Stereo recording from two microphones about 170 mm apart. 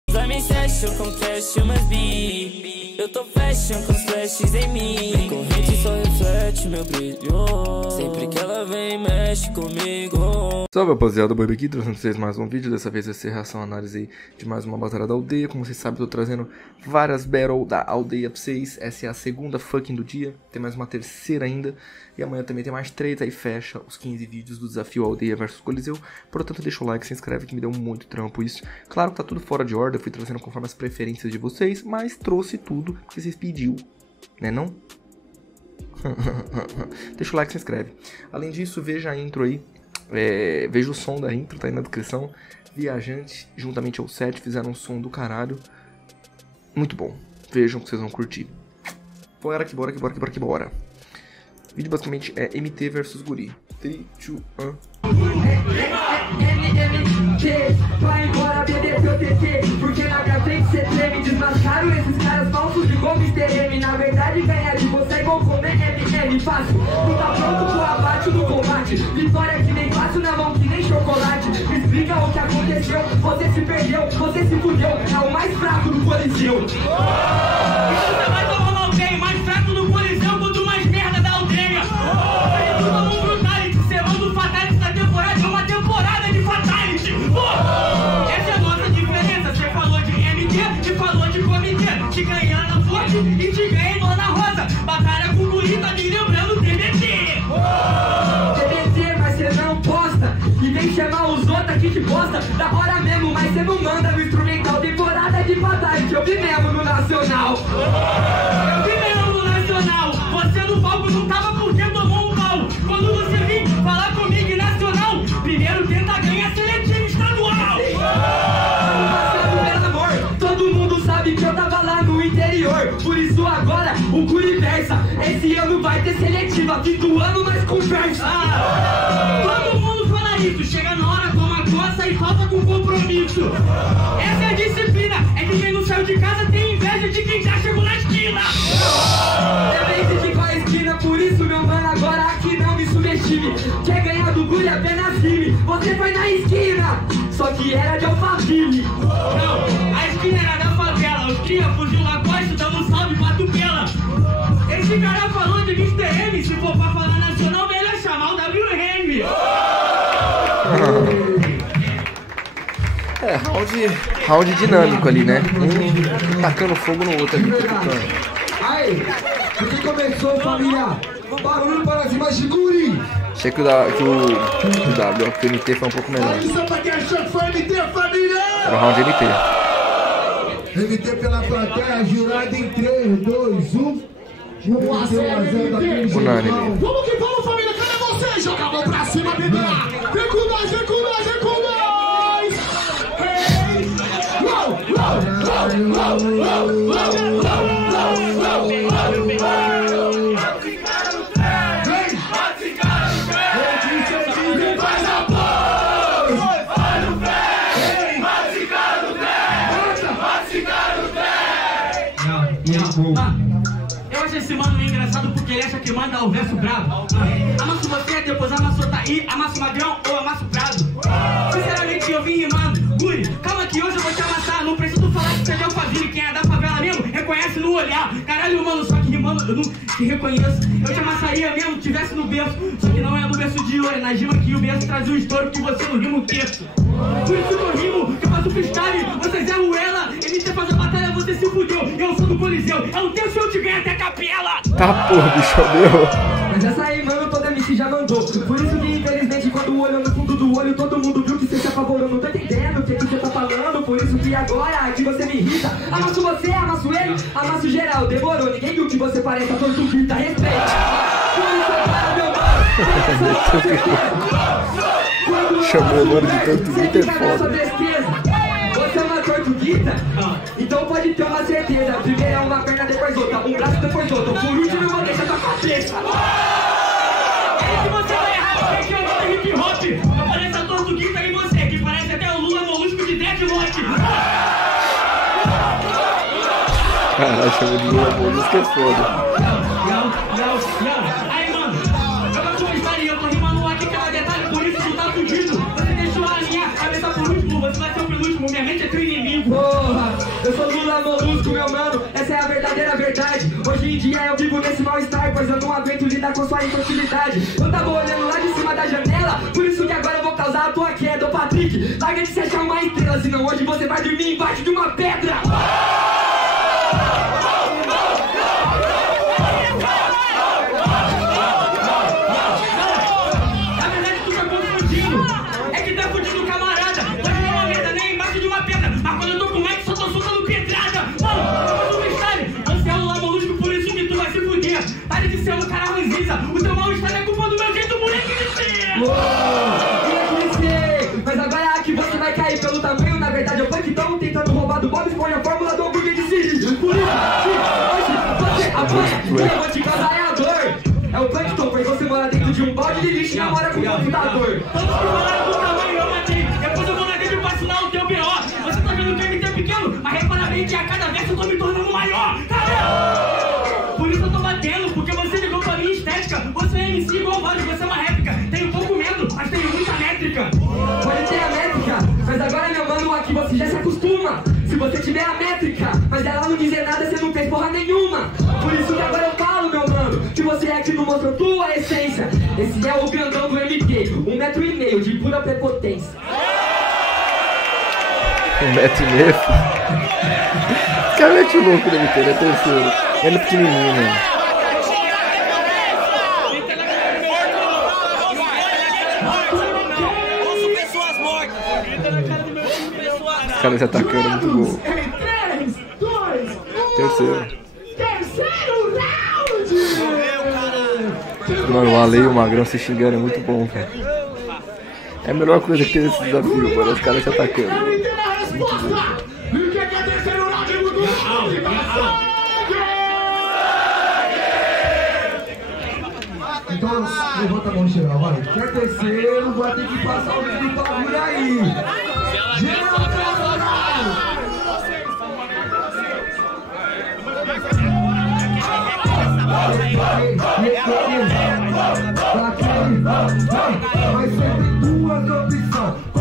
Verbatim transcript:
Flaming session com trash, you must be. Eu tô fashion com flashes em mim. Minha corrente só reflete meu brilho. Sempre que ela vem, mexe comigo. Salve rapaziada, o Boib aqui, trazendo pra vocês mais um vídeo. Dessa vez vai ser reação, análise de mais uma batalha da aldeia. Como vocês sabem, eu tô trazendo várias battles da aldeia pra vocês. Essa é a segunda fucking do dia. Tem mais uma terceira ainda. E amanhã também tem mais três, aí fecha os quinze vídeos do desafio Aldeia versus Coliseu. Portanto, deixa o like, se inscreve que me deu muito trampo isso. Claro que tá tudo fora de ordem, eu fui trazendo conforme as preferências de vocês, mas trouxe tudo que vocês pediu, né não? Deixa o like, se inscreve. Além disso, veja a intro aí, é, veja o som da intro, tá aí na descrição. Viajante, juntamente ao set, fizeram um som do caralho. Muito bom, vejam que vocês vão curtir. Bora que bora que bora que bora que bora. O vídeo basicamente é M T versus Guri. três, dois, um. Vai embora, bebê, seu T C. Porque na minha frente cê treme. Desmascaram esses caras falsos igual mister M. Na verdade, ganhar de você é igual comer M M fácil. Tu tá pronto pro abate do combate. Vitória que nem fácil na mão, que nem chocolate. Me explica o que aconteceu. Você se perdeu, você se fudeu. É o mais fraco do Coliseu. Isso você vai tomar alguém mais fraco do Coliseu quanto mais merda da aldeia. Você toma um brutality. Semando fatality da temporada é uma temporada de fatality. Essa é a nossa diferença. Você falou de M T e falou de comitê. Te ganhar na forte e te ganhei na rosa. Batalha com o Guri, tá me lembrando T B T. T B T, mas você não posta. E vem chamar os outros aqui de bosta. Da hora mesmo, mas você não manda no instrumental. Temporada de fatality, eu vi mesmo no Nacional. Eu vi mesmo no Nacional. Você no palco não tava porque tomou um pau. Quando você vem falar comigo em Nacional, primeiro tenta ganhar seletivo estadual. Pelo amor, todo mundo sabe que eu tava lá no interior. Por isso agora o Guri versa. Esse ano vai ter seletiva, fim do ano nós conversa. Todo mundo fala isso, chega na hora, toma coça e falta com compromisso. Essa é a disciplina, é que quem não saiu de casa tem inveja de quem já chegou na esquina. Depende de qual esquina, por isso meu mano, agora aqui não me subestime. Quer ganhar do Guri apenas rime. Você foi na esquina, só que era de Alphaville. Não, a esquina era da favela. Os cria fugiu Lagosta, dando um salve pra Tupela. Esse cara falou de mister M. Se for pra falar nacional, melhor chamar o W M. É, round, round dinâmico ali, né? Um tacando fogo no outro ali. Aí, porque começou, família? Barulho para cima de Guri. Achei que o, da, que o, o W, que o M T foi um pouco melhor. Era o round M T. M T pela plateia, jurado em três, dois, um. Unânime. Vamos que vamos, família. Cadê vocês? Joga a mão pra cima, bebê. Vem com nós, vem com nós, vem com nós. Hey! Uou, uou, Ah, eu acho esse mano engraçado porque ele acha que manda o verso bravo. Ah, amasso você, depois amasso Taí, amasso Magrão ou amasso Prado. Sinceramente eu vim rimando. Guri, calma que hoje eu vou te amassar. Não preciso falar que você é o Faville. Quem é da favela mesmo, reconhece no olhar. Caralho, mano, só que rimando eu não te reconheço. Eu te amassaria mesmo, tivesse no berço. Só que não é no berço de ouro, é na rima que o berço trazia o estouro que você não rima o texto. Por isso que eu rimo, que eu faço freestyle, vocês erram ela. Você faz a batalha, você se fudeu. Eu sou do Coliseu. Eu não tenho chão de ganhar até a capela. Tá, porra, bicho, meu. Mas essa aí, mano, toda M C já mandou. Por isso que, infelizmente, quando olhou no fundo do olho, todo mundo viu que você se apavorou. Não tô entendendo o que, que você tá falando. Por isso que agora aqui você me irrita. Amasso você, amasso ele, amasso geral. Demorou, ninguém viu que você parece a tortuguita. Respeite. Chamou o mano de tortuguita, é foda. Você é uma tortuguita? Ah. Então pode ter uma certeza. Primeiro é uma perna, depois outra. Um braço, depois outro. Por último eu vou deixar tua cabeça. É que você vai errar, é que eu não hip hop. Eu pareço a tortuguita e você, que parece até o Lula molusco de dreadlock. Caralho, chamou de Lula molusco é foda. Aí, mano, eu não tô estaria, eu tô rimando aqui cada detalhe, por isso tu tá fudido. Você deixou a minha cabeça por último, você vai ser o penúltimo, minha mente é teu inimigo. Porra, eu sou Lula molusco, meu mano, essa é a verdadeira verdade. Hoje em dia eu vivo nesse mal-estar, pois eu não aguento lidar com sua infantilidade. Eu tava olhando lá de cima da janela, por isso que agora eu vou causar a tua queda. Ô Patrick, larga de se achar uma estrela, senão hoje você vai dormir embaixo de uma pedra. O teu mal-estar é culpa do meu jeito, moleque de ser! Mas agora aqui você vai cair pelo tamanho. Na verdade eu funk tão tentando roubar do Bob Esponja a fórmula do hambúrguer de Siri. Por isso que hoje você apanha, quem eu vou te causar é a dor. É o Plankton, pois você mora dentro de um balde de lixo e namora com um computador. Todos que moraram com o tamanho eu matei. Depois eu vou na rede pra assinar o teu B O. Você tá vendo que o M T é pequeno, mas repara bem que a cada vez eu tô me tornando maior. Caramba! Por isso eu tô batendo, porque você ligou pra minha estética. Você é M C igual vários, você é uma réplica. Tenho pouco medo, mas tenho muita métrica. Pode ter a métrica, mas agora meu mano, aqui você já se acostuma. Se você tiver a métrica, mas dela não dizer nada, você não fez porra nenhuma. Por isso que agora eu falo, meu mano, que você aqui não mostrou tua essência. Esse é o grandão do M T, um metro e meio de pura prepotência. Um metro e meio? Esse cara mete o louco do M T, ele é terceiro. Ele é pequenininho, mano. Os caras se atacando, muito bom. três, dois, um. Terceiro. Terceiro round! Mano, o Ale e o Magrão se xingando é muito bom, velho. É a melhor coisa que tem nesse desafio, mano. Os caras se atacando. Muito bom. Então, levanta a mão geral, vai. Quer terceiro, vai ter que passar o vídeo do bagulho aí. Geral, vai ser duas opções.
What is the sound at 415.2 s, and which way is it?
A man's voice, centre (ahead or behind).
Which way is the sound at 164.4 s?
Centre (ahead or behind).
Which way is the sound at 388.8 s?
Centre (ahead or behind).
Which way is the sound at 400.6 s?
15° right (ahead or behind).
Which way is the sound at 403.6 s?
Centre (ahead or behind).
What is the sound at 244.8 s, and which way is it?
A man's voice, centre (ahead or behind).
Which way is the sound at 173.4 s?
Centre (ahead or behind).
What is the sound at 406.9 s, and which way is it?
A man's voice, centre (ahead or behind).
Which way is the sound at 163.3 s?
Centre (ahead or behind).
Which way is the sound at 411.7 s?
Centre (ahead or behind).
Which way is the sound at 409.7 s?
Centre (ahead or behind).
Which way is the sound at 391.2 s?
Centre (ahead or behind).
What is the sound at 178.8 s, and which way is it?
A man's voice, centre (ahead or behind).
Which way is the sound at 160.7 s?
Centre (ahead or behind).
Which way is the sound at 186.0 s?
Centre (ahead or behind).